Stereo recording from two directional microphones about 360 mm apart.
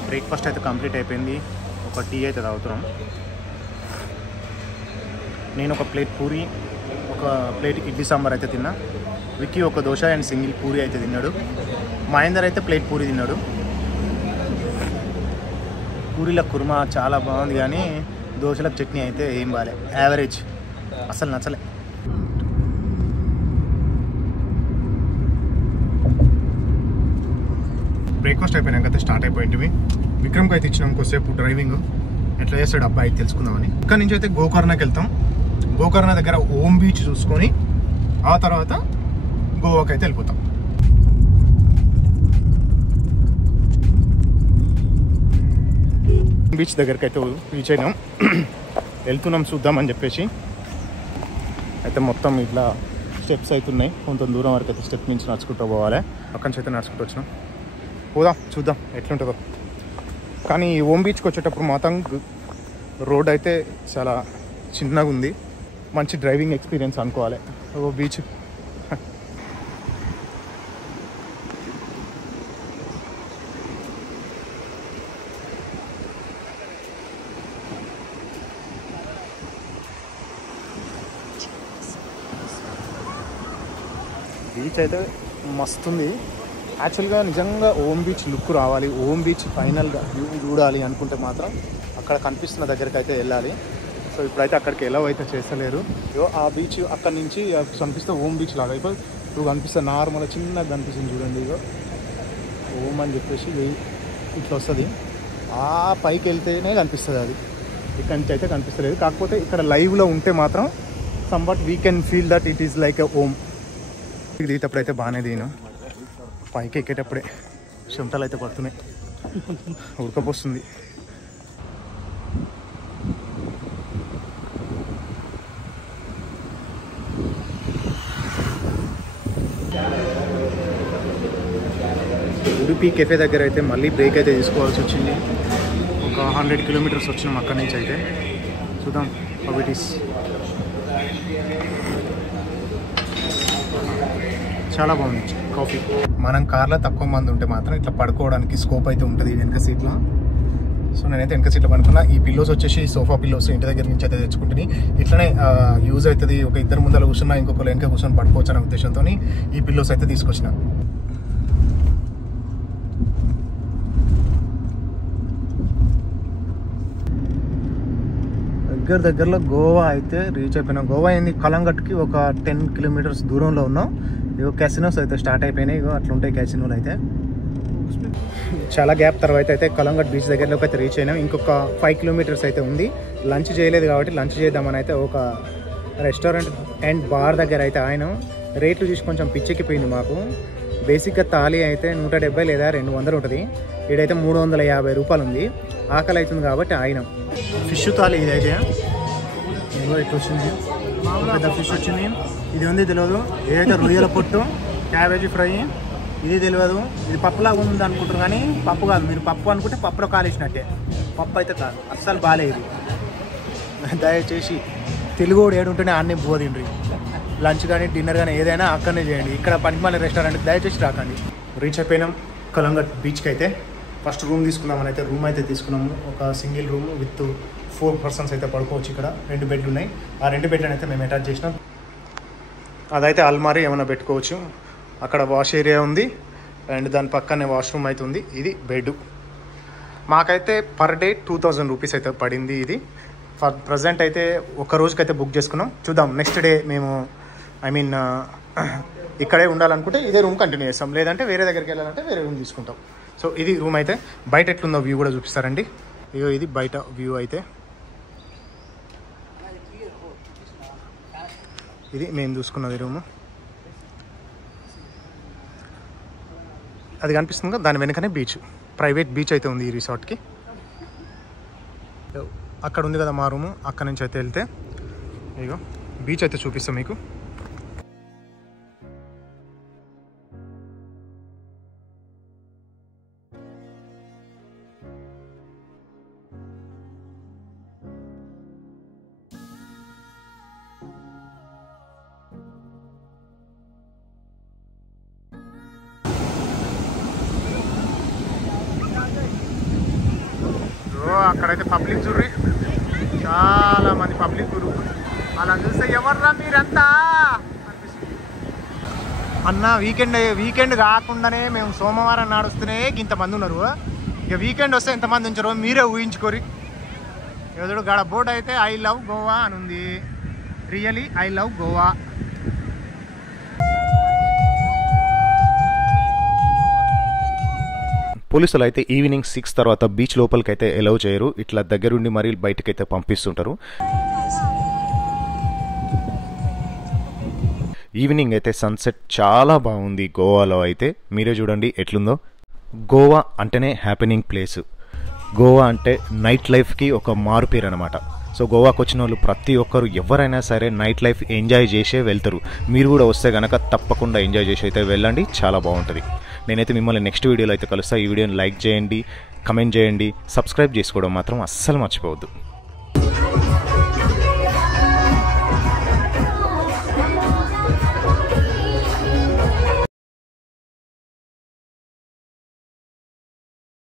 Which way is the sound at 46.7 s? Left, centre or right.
Centre.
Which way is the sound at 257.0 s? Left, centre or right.
Centre.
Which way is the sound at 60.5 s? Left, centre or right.
Centre.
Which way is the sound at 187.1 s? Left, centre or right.
Centre.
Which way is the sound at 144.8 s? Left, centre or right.
Centre.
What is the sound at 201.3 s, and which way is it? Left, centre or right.
Speech, centre.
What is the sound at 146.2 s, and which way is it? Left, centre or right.
Speech, centre.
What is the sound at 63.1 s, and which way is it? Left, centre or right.
Speech, centre.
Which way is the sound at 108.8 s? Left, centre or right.
Centre.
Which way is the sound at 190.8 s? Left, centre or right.
Centre.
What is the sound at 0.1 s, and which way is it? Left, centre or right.
A man's voice, centre.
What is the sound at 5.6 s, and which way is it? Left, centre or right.
A man's voice, centre.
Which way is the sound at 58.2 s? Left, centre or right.
Centre.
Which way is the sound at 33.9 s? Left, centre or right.
Centre.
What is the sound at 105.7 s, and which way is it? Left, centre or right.
Speech, centre.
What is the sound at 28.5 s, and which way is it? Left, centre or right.
Speech, centre.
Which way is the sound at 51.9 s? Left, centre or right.
Centre.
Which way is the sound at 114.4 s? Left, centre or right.
Centre.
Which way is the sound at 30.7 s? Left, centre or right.
Centre.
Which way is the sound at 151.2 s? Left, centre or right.
Centre.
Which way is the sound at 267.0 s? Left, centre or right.
Centre.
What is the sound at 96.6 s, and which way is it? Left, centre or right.
Speech, centre.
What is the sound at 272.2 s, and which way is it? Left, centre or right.
A man's voice, centre.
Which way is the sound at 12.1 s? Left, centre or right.
Centre.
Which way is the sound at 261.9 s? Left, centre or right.
Centre.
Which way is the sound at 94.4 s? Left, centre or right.
Centre.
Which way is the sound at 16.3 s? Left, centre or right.
Centre.